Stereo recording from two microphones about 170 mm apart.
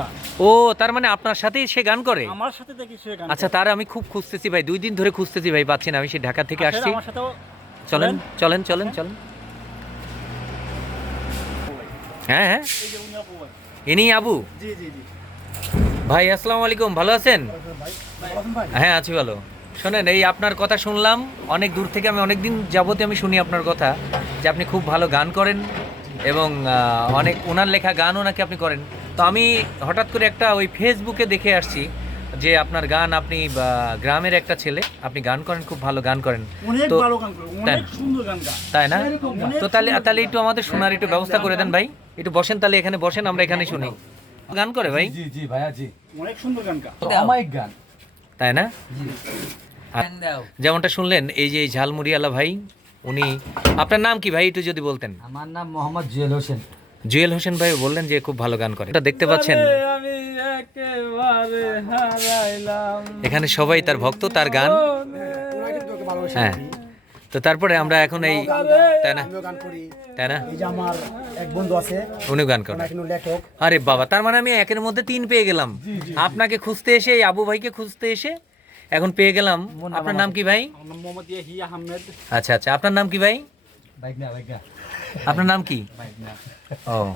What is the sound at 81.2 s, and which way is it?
Speech, 10° left (ahead or behind).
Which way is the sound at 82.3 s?
15° right (ahead or behind).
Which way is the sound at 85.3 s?
15° right (ahead or behind).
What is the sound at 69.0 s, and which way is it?
Speech, centre (ahead or behind).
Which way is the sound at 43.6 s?
10° right (ahead or behind).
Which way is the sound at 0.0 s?
10° right (ahead or behind).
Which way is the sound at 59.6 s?
50° left (ahead or behind).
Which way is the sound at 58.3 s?
Centre (ahead or behind).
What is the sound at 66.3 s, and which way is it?
Speech, 10° right (ahead or behind).